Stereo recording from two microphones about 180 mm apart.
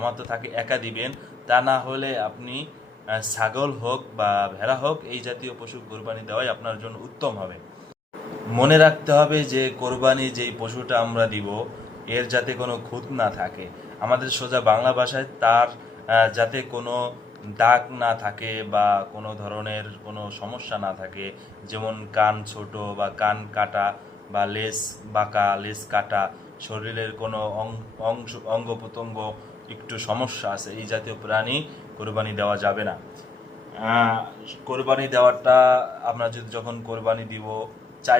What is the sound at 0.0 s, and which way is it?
A man's voice, 15° right (ahead or behind).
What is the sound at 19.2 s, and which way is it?
Speech, 10° right (ahead or behind).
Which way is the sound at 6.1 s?
10° right (ahead or behind).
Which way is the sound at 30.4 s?
20° right (ahead or behind).